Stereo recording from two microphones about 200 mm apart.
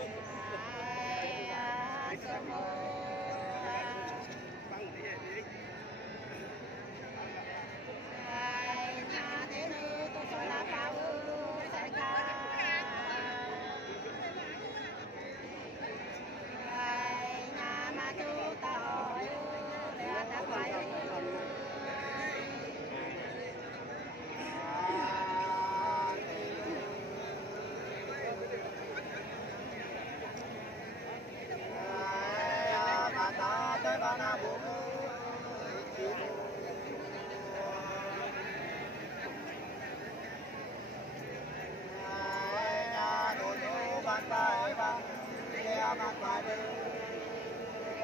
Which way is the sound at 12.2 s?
55° left (ahead or behind).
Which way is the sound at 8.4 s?
5° right (ahead or behind).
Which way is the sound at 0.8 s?
5° right (ahead or behind).